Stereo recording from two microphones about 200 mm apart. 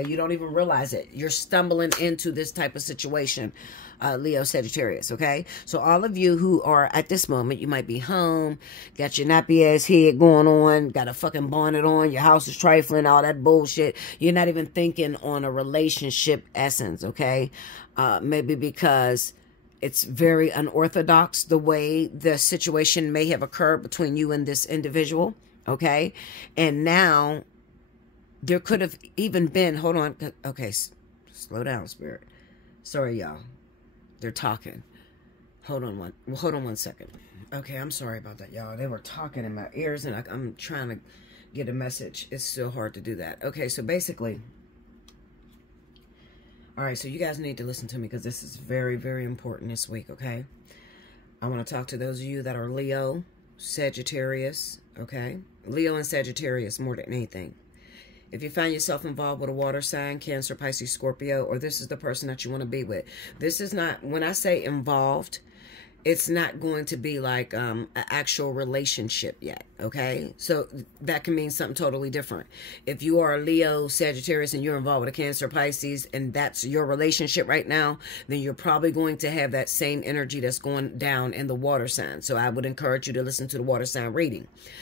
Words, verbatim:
You don't even realize it. You're stumbling into this type of situation, uh, Leo, Sagittarius, okay? So all of you who are at this moment, you might be home, got your nappy ass head going on, got a fucking bonnet on, your house is trifling, all that bullshit. You're not even thinking on a relationship essence, okay? Uh, maybe because it's very unorthodox the way the situation may have occurred between you and this individual, okay? And now there could have even been, hold on, okay, slow down, Spirit. Sorry, y'all. They're talking. Hold on one, hold on one second. Okay, I'm sorry about that, y'all. They were talking in my ears, and I, I'm trying to get a message. It's so hard to do that. Okay, so basically, all right, so you guys need to listen to me because this is very, very important this week, okay? I want to talk to those of you that are Leo, Sagittarius, okay? Leo and Sagittarius more than anything. If you find yourself involved with a water sign, Cancer, Pisces, Scorpio, or this is the person that you want to be with, this is not, when I say involved, it's not going to be like um, an actual relationship yet, okay? So that can mean something totally different. If you are Leo, Sagittarius, and you're involved with a Cancer, Pisces, and that's your relationship right now, then you're probably going to have that same energy that's going down in the water sign. So I would encourage you to listen to the water sign reading.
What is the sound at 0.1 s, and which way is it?
Speech, 50° left (ahead or behind).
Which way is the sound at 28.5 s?
50° left (ahead or behind).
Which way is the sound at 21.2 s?
45° left (ahead or behind).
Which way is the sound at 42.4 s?
55° left (ahead or behind).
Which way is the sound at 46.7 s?
50° left (ahead or behind).